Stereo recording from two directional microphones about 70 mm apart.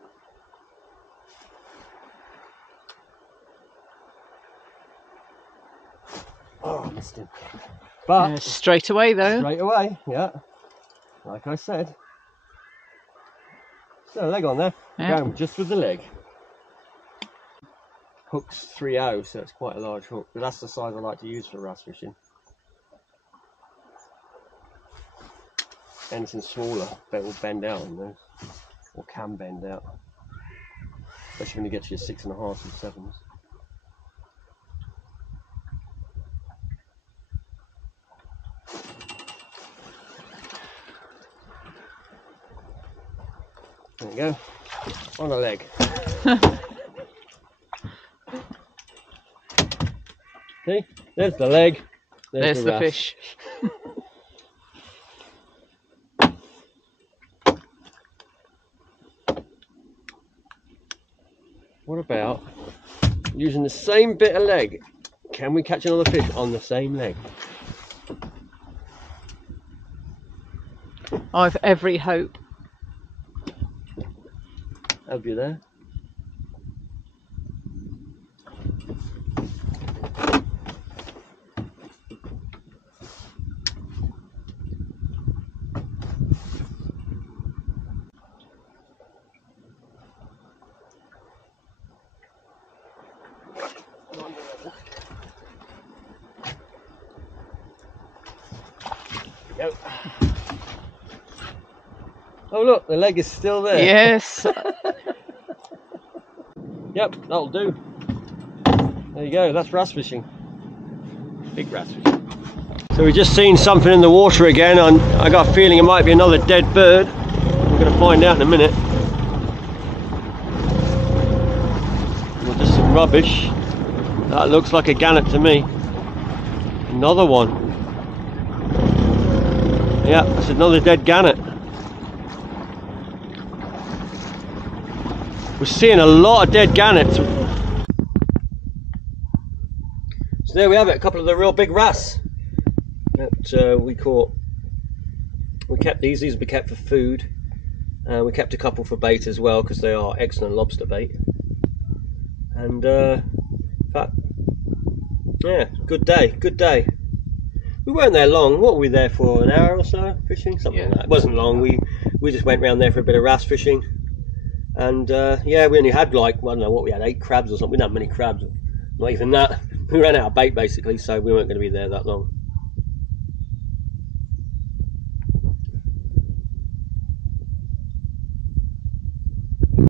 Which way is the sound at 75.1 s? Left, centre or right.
Left.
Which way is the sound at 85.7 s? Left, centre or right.
Left.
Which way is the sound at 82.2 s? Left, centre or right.
Left.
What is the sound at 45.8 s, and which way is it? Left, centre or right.
Speech, left.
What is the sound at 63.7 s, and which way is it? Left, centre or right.
Speech, centre.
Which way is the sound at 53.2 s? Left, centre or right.
Centre.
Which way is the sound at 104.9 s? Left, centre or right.
Centre.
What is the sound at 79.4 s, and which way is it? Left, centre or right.
Power windows, left.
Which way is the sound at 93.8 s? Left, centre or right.
Left.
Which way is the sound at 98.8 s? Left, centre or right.
Centre.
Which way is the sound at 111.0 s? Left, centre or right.
Centre.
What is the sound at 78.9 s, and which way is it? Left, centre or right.
Vehicle, left.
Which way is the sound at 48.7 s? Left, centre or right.
Left.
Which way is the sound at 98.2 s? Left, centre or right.
Left.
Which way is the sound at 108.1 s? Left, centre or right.
Left.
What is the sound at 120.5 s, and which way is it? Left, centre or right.
Vehicle, left.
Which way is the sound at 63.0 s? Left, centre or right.
Left.